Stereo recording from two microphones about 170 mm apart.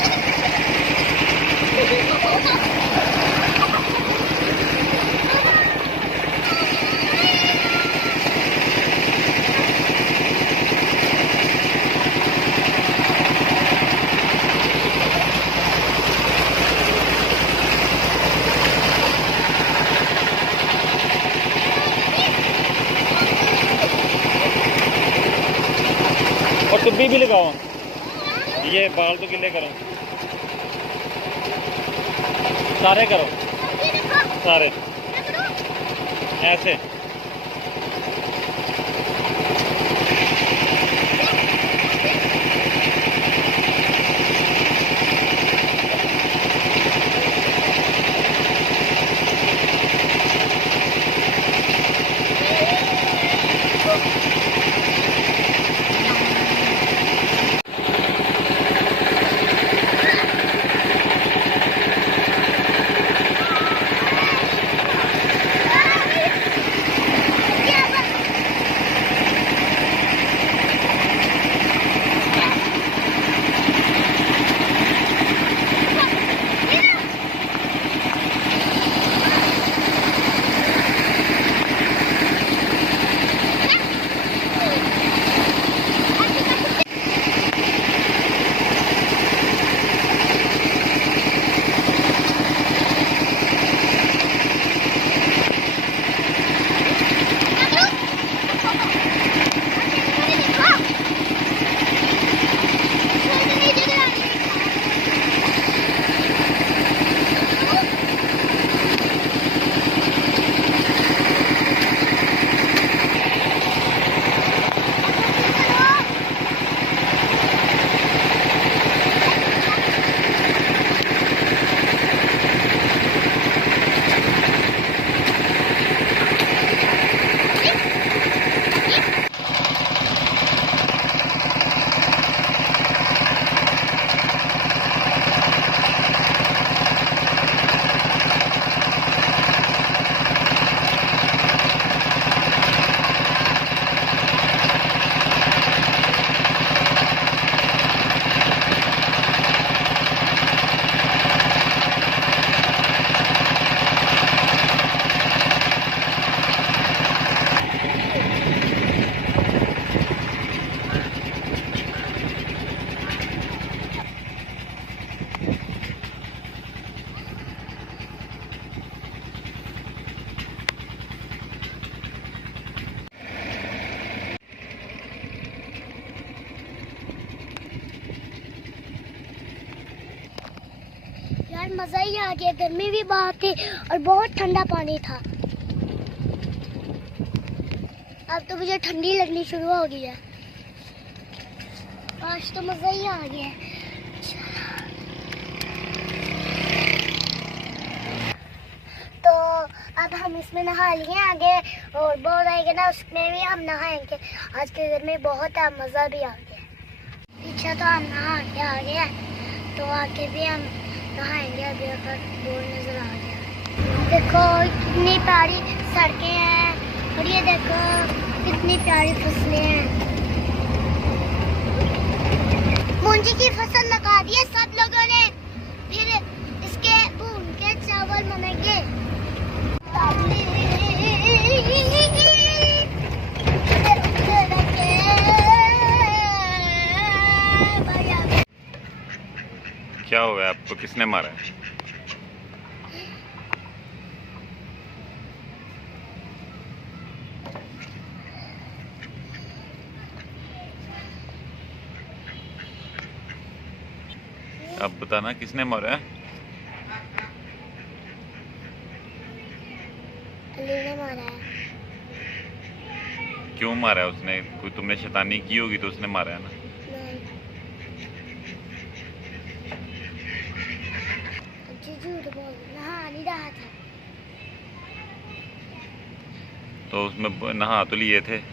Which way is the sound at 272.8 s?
10° right (ahead or behind).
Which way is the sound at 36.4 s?
40° left (ahead or behind).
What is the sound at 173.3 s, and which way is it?
Vehicle, 60° left (ahead or behind).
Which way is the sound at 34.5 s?
35° left (ahead or behind).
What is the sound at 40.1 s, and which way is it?
Vehicle, 45° left (ahead or behind).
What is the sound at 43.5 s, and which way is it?
Vehicle, 45° left (ahead or behind).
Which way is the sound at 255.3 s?
Centre (ahead or behind).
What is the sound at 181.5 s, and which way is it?
Speech, centre (ahead or behind).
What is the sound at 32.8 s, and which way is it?
Speech, 35° left (ahead or behind).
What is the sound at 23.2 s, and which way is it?
Vehicle, 35° left (ahead or behind).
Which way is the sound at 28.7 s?
45° left (ahead or behind).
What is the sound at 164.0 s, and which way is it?
Vehicle, 40° right (ahead or behind).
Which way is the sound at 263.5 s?
5° left (ahead or behind).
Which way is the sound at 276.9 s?
Centre (ahead or behind).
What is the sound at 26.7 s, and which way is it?
Speech, 40° left (ahead or behind).